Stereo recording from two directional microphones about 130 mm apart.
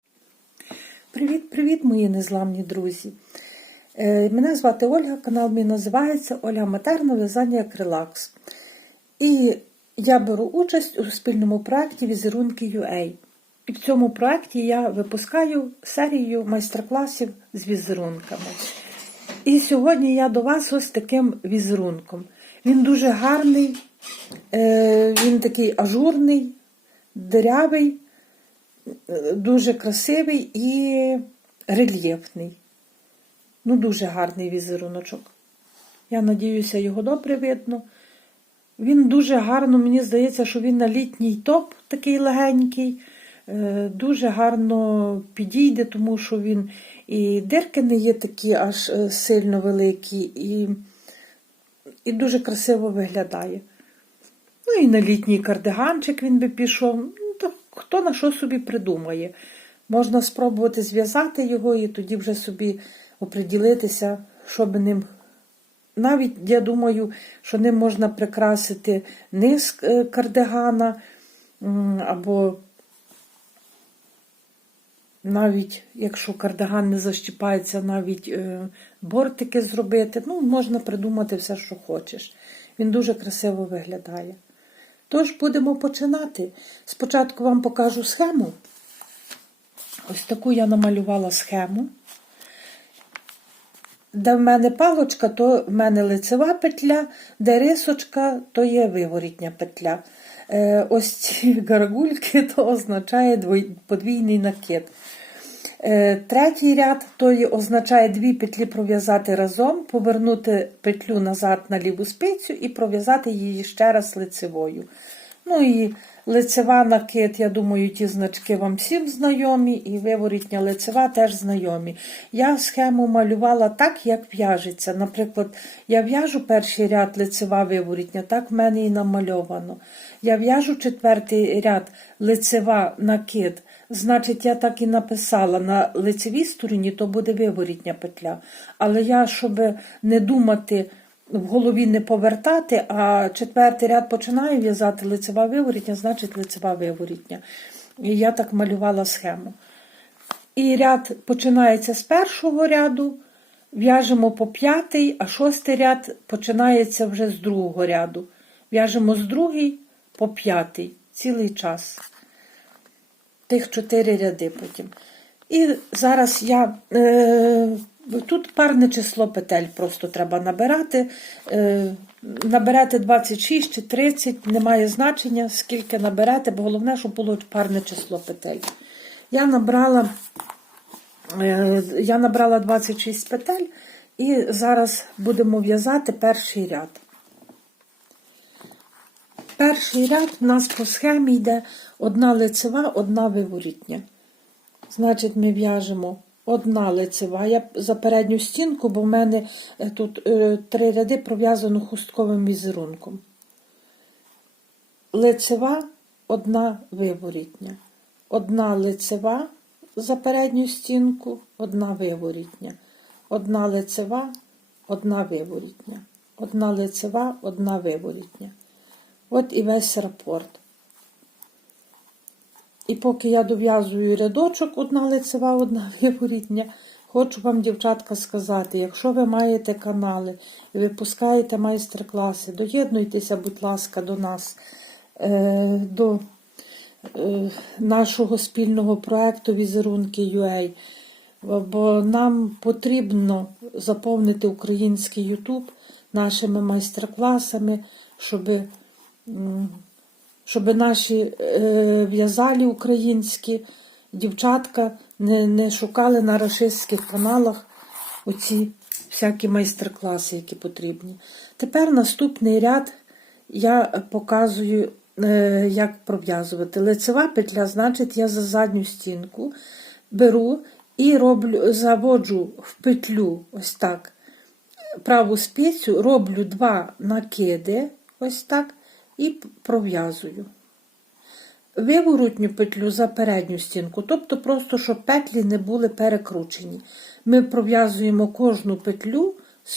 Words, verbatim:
Привіт-привіт, мої незламні друзі! Мене звати Ольга, канал мій називається Оля Матерна в'язання акрилакс. І я беру участь у спільному проєкті Візерунки.ua. І в цьому проєкті я випускаю серію майстер-класів з візерунками. І сьогодні я до вас ось таким візерунком. Він дуже гарний, він такий ажурний, дирявий, дуже красивий і рельєфний. Ну, дуже гарний візеруночок. Я надіюся, його добре видно. Він дуже гарно, мені здається, що він на літній топ, такий легенький, дуже гарно підійде, тому що він і дирки не є такі аж сильно великі, і, і дуже красиво виглядає. Ну і на літній кардиганчик він би пішов. Ну, то хто на що собі придумає. Можна спробувати зв'язати його і тоді вже собі оприділитися, що би ним. Навіть, я думаю, що ним можна прикрасити низ кардигана, або навіть, якщо кардиган не защіпається, навіть бортики зробити. Ну, можна придумати все, що хочеш. Він дуже красиво виглядає. Тож, будемо починати. Спочатку вам покажу схему. Ось таку я намалювала схему. Де в мене палочка, то в мене лицева петля, де рисочка, то є виворітня петля. Е, ось ці гаргульки, то означає двой, подвійний накид. Е, третій ряд, то є, означає дві петлі пров'язати разом, повернути петлю назад на ліву спицю і пров'язати її ще раз лицевою. Ну і лицева накид, я думаю, ті значки вам всім знайомі, і виворітня лицева теж знайомі. Я схему малювала так, як в'яжеться. Наприклад, я в'яжу перший ряд лицева виворітня, так в мене і намальовано. Я в'яжу четвертий ряд лицева накид, значить я так і написала, на лицевій стороні то буде виворітня петля. Але я, щоб не думати, в голові не повертати, а четвертий ряд починаю в'язати лицева виворітня, значить лицева виворітня. І я так малювала схему. І ряд починається з першого ряду, в'яжемо по п'ятий, а шостий ряд починається вже з другого ряду. В'яжемо з другий по п'ятий, цілий час. Тих чотири ряди потім. І зараз я... Е Тут парне число петель просто треба набирати. Наберете двадцять шість чи тридцять, немає значення, скільки наберете, бо головне, щоб було парне число петель. Я набрала, я набрала двадцять шість петель і зараз будемо в'язати перший ряд. Перший ряд у нас по схемі йде одна лицева, одна виворітня. Значить, ми в'яжемо одна лицева. Я за передню стінку, бо в мене тут е, три ряди пров'язано хустковим візерунком. Лицева, одна виворітня. Одна лицева за передню стінку, одна виворітня. Одна лицева, одна виворітня. Одна лицева, одна виворітня. От і весь рапорт. І поки я дов'язую рядочок, одна лицева, одна виворітня, хочу вам, дівчатка, сказати, якщо ви маєте канали і випускаєте майстер-класи, доєднуйтеся, будь ласка, до нас, до нашого спільного проєкту Візерунки.ua, бо нам потрібно заповнити український ютуб нашими майстер-класами, щоб... щоб наші е, в'язалі українські дівчатка не, не шукали на рашистських каналах оці всякі майстер-класи, які потрібні. Тепер наступний ряд я показую, е, як пров'язувати. Лицева петля, значить, я за задню стінку беру і роблю, заводжу в петлю ось так праву спицю, роблю два накиди, ось так, і пров'язую. Виворотню петлю за передню стінку, тобто просто, щоб петлі не були перекручені. Ми пров'язуємо кожну петлю з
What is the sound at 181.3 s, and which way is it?
Speech, 20° right (ahead or behind).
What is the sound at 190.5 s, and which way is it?
Speech, 10° right (ahead or behind).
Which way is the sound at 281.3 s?
30° right (ahead or behind).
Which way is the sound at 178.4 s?
35° right (ahead or behind).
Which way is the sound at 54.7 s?
15° right (ahead or behind).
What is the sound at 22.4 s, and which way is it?
A woman's voice, 15° right (ahead or behind).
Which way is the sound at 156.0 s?
15° right (ahead or behind).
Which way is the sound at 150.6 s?
15° right (ahead or behind).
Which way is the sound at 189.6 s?
25° right (ahead or behind).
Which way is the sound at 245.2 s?
40° right (ahead or behind).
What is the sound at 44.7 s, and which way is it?
Speech, 15° right (ahead or behind).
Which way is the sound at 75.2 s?
20° right (ahead or behind).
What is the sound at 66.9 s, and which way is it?
A woman's voice, 20° right (ahead or behind).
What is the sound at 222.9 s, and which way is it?
Speech, 35° right (ahead or behind).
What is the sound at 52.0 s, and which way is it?
Speech, 20° right (ahead or behind).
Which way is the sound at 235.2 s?
30° right (ahead or behind).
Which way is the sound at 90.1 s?
10° right (ahead or behind).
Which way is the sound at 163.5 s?
25° right (ahead or behind).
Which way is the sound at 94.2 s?
25° right (ahead or behind).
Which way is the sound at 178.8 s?
35° right (ahead or behind).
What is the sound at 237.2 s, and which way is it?
Speech, 35° right (ahead or behind).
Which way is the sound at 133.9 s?
20° right (ahead or behind).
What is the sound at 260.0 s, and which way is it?
Speech, 35° right (ahead or behind).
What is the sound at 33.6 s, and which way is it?
Speech, 25° right (ahead or behind).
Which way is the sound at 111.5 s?
20° right (ahead or behind).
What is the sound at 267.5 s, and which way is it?
Speech, 30° right (ahead or behind).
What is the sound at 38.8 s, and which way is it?
Speech, 15° right (ahead or behind).